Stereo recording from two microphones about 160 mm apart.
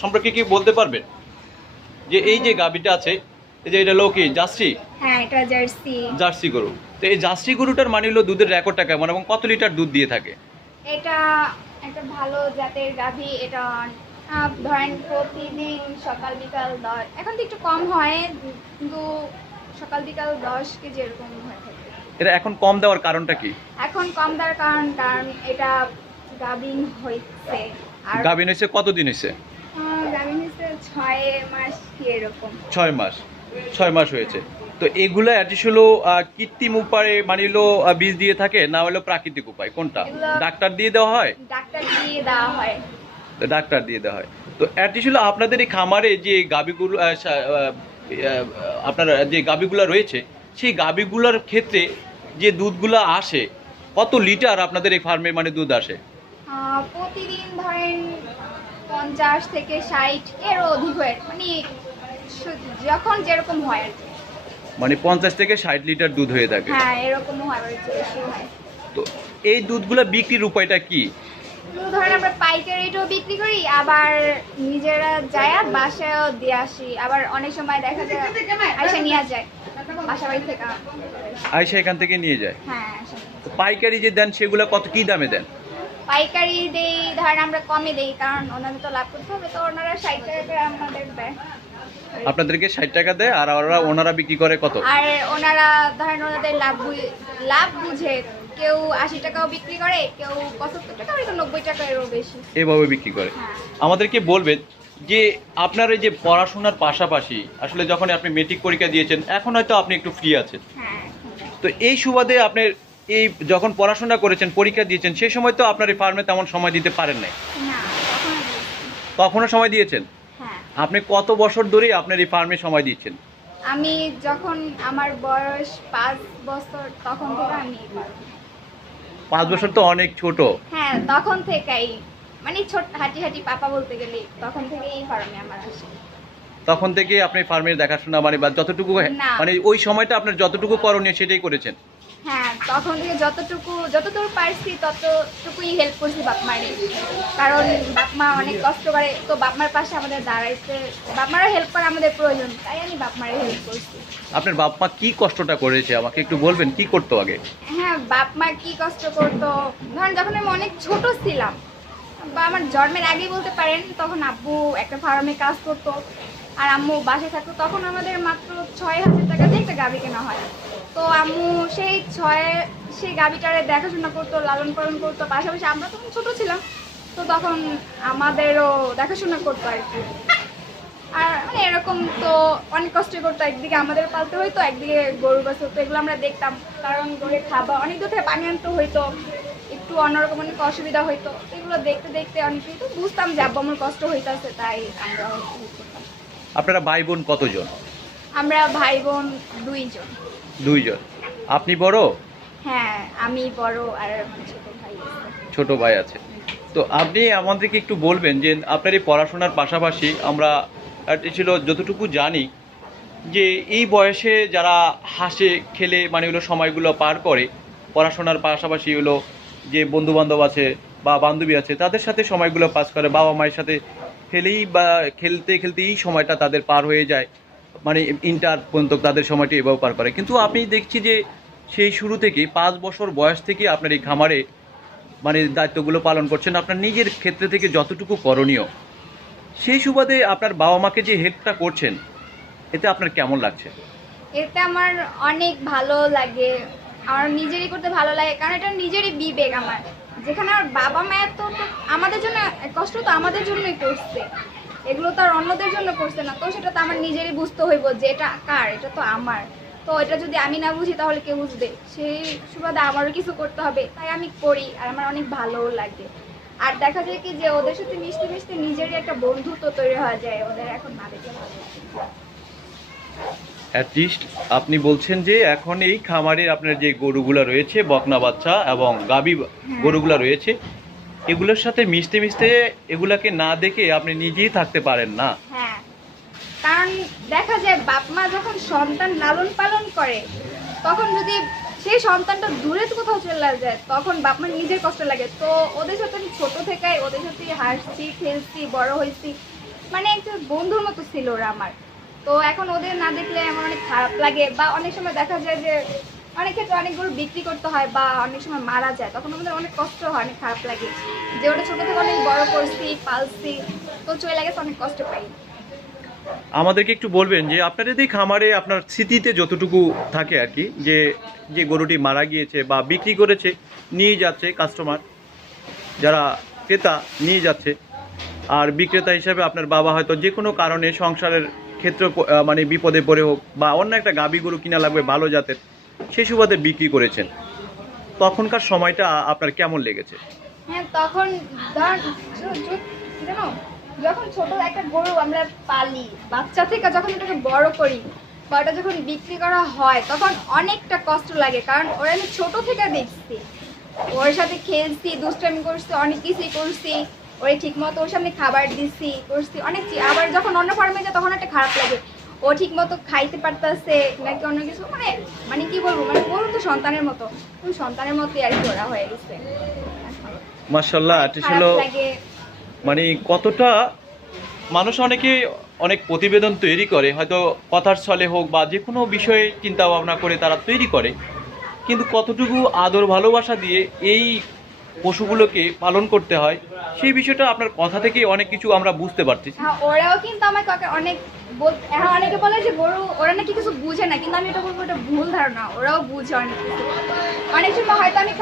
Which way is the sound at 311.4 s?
Centre (ahead or behind).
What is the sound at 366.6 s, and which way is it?
A woman's voice, centre (ahead or behind).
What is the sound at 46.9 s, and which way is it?
A man's voice, centre (ahead or behind).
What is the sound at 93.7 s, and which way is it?
A man's voice, 20° right (ahead or behind).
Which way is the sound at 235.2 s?
15° right (ahead or behind).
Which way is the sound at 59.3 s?
5° left (ahead or behind).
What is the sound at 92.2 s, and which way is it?
Speech, 20° right (ahead or behind).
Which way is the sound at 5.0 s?
65° left (ahead or behind).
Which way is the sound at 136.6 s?
20° right (ahead or behind).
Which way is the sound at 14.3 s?
5° left (ahead or behind).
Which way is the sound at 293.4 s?
5° right (ahead or behind).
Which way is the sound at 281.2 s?
5° right (ahead or behind).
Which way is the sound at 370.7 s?
20° right (ahead or behind).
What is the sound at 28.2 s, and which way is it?
Speech, 20° right (ahead or behind).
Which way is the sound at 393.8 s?
5° left (ahead or behind).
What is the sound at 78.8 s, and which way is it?
A woman's voice, centre (ahead or behind).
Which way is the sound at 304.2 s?
5° right (ahead or behind).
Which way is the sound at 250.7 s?
Centre (ahead or behind).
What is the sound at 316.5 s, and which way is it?
Speech, 10° right (ahead or behind).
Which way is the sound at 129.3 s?
15° right (ahead or behind).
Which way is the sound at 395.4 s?
Centre (ahead or behind).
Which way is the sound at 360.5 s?
Centre (ahead or behind).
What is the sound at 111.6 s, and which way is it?
Speech, 10° right (ahead or behind).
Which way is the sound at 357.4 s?
Centre (ahead or behind).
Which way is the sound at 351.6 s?
5° left (ahead or behind).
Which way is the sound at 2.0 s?
5° right (ahead or behind).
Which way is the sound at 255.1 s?
10° right (ahead or behind).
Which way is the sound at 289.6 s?
Centre (ahead or behind).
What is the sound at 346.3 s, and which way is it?
Speech, centre (ahead or behind).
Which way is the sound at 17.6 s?
5° left (ahead or behind).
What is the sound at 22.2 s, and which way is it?
A man's voice, 15° right (ahead or behind).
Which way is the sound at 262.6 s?
5° right (ahead or behind).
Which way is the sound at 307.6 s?
Centre (ahead or behind).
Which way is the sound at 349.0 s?
Centre (ahead or behind).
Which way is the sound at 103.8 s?
Centre (ahead or behind).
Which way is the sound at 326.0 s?
15° right (ahead or behind).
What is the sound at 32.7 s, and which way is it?
Speech, 20° right (ahead or behind).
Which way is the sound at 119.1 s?
10° right (ahead or behind).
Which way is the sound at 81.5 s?
15° right (ahead or behind).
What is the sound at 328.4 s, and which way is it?
A man's voice, 15° right (ahead or behind).